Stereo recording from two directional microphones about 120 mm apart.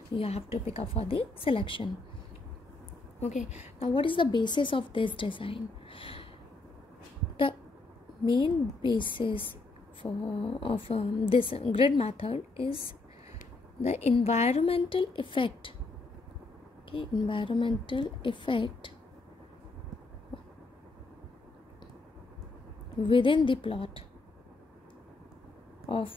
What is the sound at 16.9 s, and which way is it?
Speech, 45° left (ahead or behind).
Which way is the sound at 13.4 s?
65° left (ahead or behind).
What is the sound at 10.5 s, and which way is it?
A woman's voice, 50° left (ahead or behind).